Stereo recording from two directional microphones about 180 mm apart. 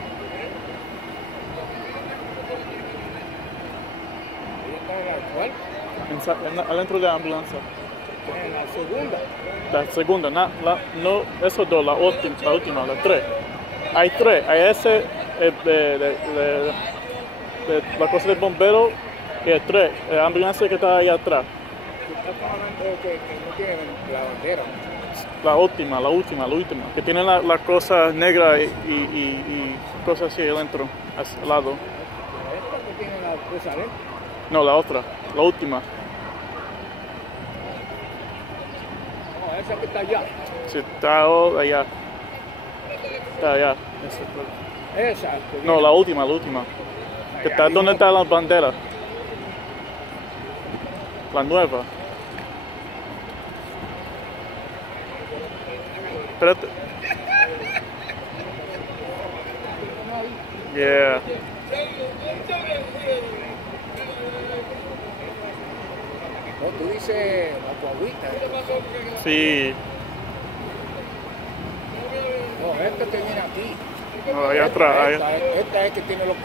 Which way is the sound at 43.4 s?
25° left (ahead or behind).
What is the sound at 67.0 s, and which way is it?
Speech, 55° right (ahead or behind).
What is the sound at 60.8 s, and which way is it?
Speech, 15° left (ahead or behind).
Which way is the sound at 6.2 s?
35° left (ahead or behind).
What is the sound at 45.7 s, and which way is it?
Speech, 25° left (ahead or behind).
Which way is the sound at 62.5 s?
65° left (ahead or behind).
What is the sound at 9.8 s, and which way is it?
Speech, 30° left (ahead or behind).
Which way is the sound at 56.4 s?
20° left (ahead or behind).